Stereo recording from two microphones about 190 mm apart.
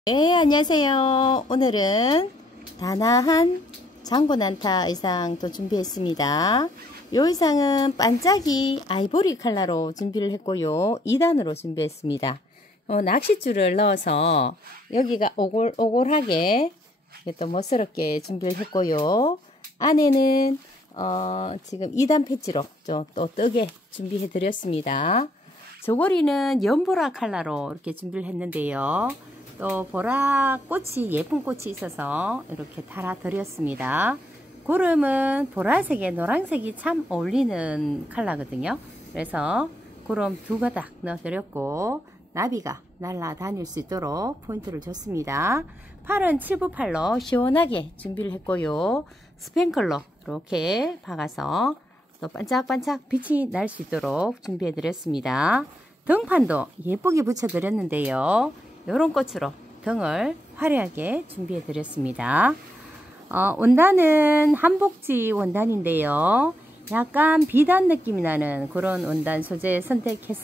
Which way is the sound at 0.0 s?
20° left (ahead or behind).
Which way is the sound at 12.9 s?
55° left (ahead or behind).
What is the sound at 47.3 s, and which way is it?
A woman's voice, 10° left (ahead or behind).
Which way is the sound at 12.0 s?
30° left (ahead or behind).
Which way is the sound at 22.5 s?
30° left (ahead or behind).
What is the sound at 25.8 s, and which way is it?
A woman's voice, 10° left (ahead or behind).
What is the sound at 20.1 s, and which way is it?
Speech, 50° left (ahead or behind).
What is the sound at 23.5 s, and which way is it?
Speech, 65° left (ahead or behind).